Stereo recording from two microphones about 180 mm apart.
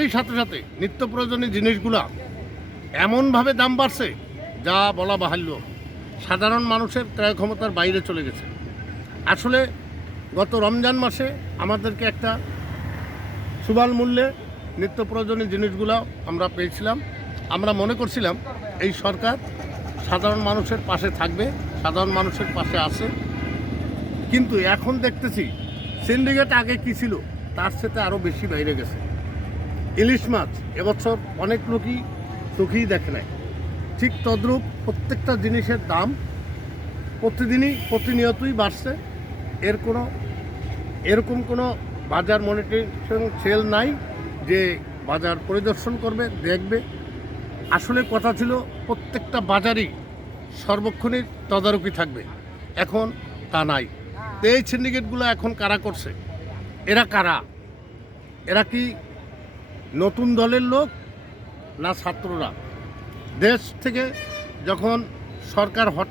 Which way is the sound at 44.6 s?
10° right (ahead or behind).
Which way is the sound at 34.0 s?
20° right (ahead or behind).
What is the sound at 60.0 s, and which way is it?
Speech, 15° right (ahead or behind).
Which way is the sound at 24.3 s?
15° right (ahead or behind).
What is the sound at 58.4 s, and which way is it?
Speech, 15° right (ahead or behind).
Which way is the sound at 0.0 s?
Centre (ahead or behind).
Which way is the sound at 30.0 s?
10° right (ahead or behind).